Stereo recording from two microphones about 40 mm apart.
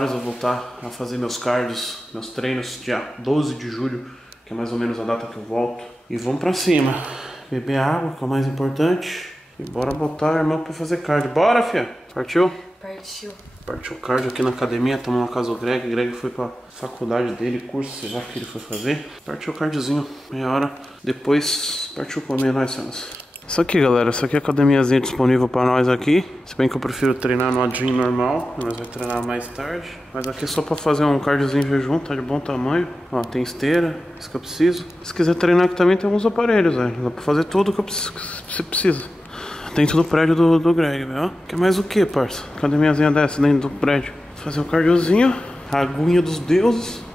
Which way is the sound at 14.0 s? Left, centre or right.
Centre.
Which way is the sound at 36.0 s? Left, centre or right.
Left.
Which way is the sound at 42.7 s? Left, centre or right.
Left.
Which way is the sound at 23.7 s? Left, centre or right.
Centre.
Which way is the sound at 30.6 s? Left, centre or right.
Centre.